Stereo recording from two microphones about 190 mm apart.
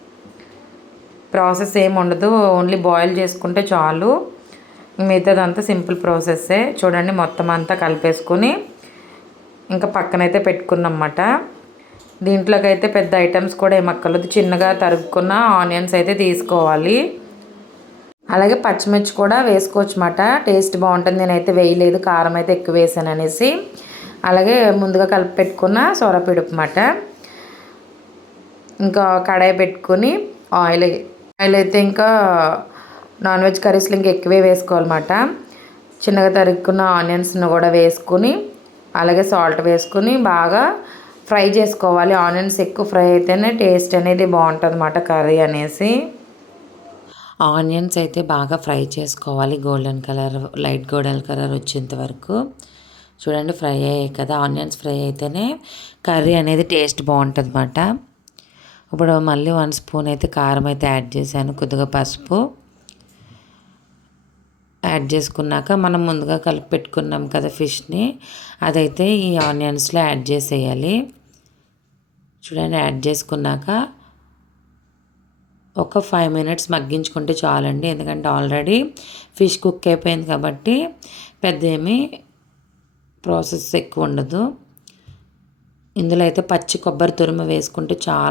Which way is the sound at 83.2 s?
35° left (ahead or behind).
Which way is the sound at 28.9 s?
5° right (ahead or behind).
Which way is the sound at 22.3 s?
10° left (ahead or behind).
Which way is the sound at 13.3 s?
10° left (ahead or behind).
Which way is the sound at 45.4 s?
10° left (ahead or behind).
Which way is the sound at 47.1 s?
35° left (ahead or behind).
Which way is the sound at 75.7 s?
35° left (ahead or behind).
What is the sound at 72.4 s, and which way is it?
Speech, 35° left (ahead or behind).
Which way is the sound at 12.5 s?
5° right (ahead or behind).